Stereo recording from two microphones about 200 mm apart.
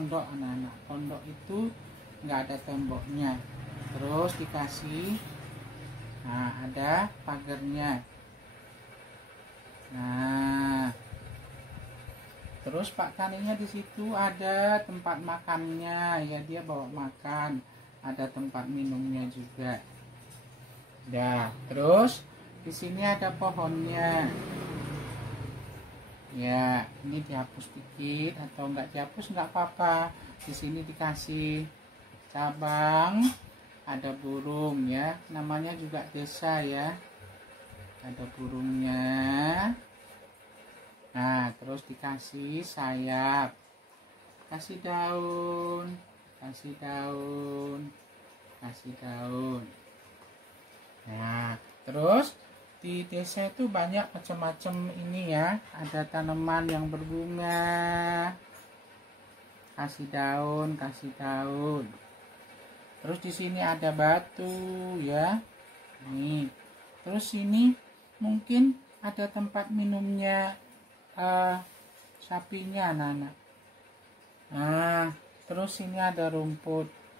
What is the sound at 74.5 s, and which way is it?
Speech, 30° right (ahead or behind).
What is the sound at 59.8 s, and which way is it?
Speech, 10° right (ahead or behind).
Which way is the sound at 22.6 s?
15° right (ahead or behind).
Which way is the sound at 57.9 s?
10° right (ahead or behind).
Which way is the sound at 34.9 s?
20° right (ahead or behind).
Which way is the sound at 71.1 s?
15° right (ahead or behind).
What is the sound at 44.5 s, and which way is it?
Speech, 25° right (ahead or behind).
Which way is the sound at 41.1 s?
20° right (ahead or behind).